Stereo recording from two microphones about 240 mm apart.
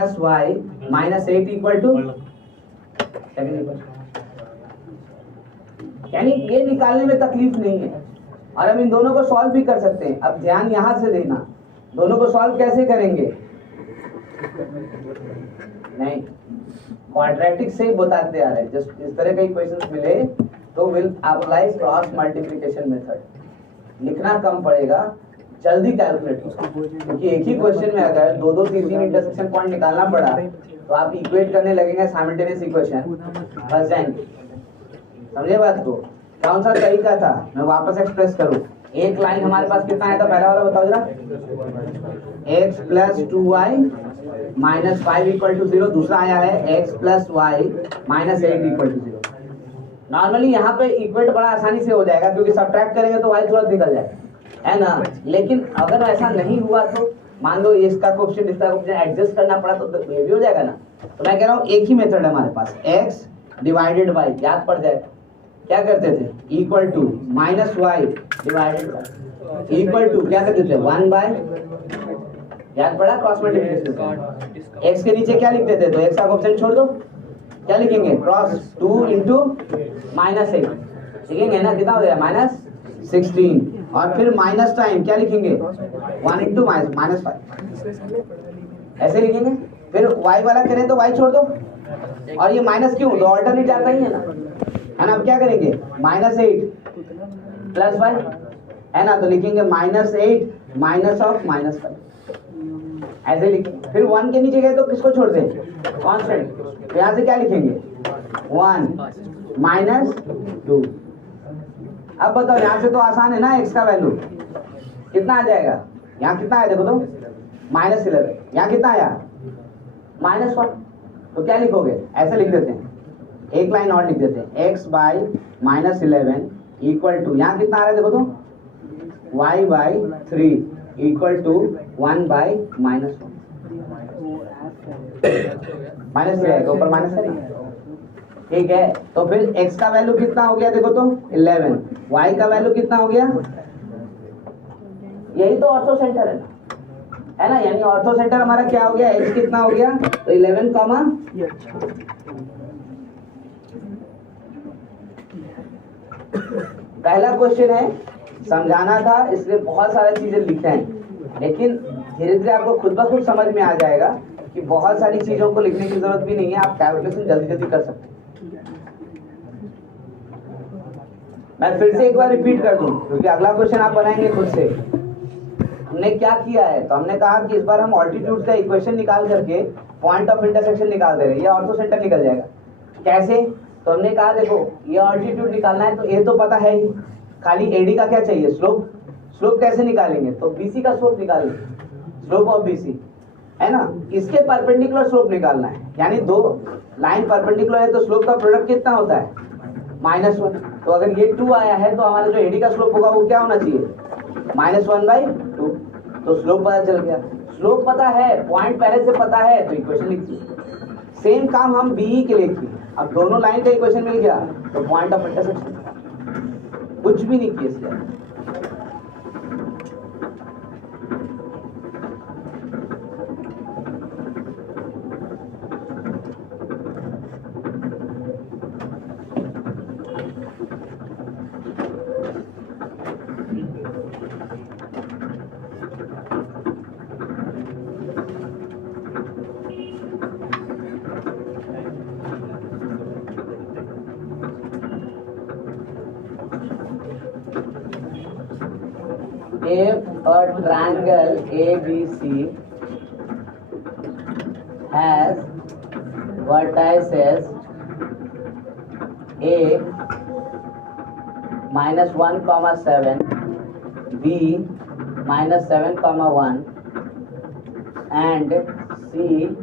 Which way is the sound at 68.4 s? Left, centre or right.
Right.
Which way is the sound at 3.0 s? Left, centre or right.
Right.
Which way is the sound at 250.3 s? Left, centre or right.
Right.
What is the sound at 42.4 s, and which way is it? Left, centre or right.
A man's voice, right.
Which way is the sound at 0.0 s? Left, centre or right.
Right.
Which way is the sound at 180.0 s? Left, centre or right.
Right.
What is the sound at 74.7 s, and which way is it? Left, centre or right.
Speech, right.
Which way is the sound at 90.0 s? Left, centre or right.
Right.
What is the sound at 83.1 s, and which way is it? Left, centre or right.
Speech, right.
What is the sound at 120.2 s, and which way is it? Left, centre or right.
A woman's voice, right.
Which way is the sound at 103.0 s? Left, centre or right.
Right.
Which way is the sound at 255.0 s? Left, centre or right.
Right.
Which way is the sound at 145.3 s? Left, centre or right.
Right.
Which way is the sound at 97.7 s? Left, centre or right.
Right.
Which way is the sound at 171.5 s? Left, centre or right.
Right.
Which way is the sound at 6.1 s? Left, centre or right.
Right.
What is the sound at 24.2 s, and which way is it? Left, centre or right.
A man's voice, right.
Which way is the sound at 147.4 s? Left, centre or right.
Right.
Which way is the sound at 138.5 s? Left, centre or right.
Right.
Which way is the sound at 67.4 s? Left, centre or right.
Right.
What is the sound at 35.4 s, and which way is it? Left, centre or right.
A man's voice, right.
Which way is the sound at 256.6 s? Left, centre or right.
Right.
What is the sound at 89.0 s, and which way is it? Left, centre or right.
Speech, right.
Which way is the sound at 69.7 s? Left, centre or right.
Right.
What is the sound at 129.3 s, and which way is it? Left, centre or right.
Speech, right.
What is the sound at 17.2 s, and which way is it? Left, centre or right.
Speech, right.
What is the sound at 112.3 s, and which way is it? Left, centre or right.
Speech, right.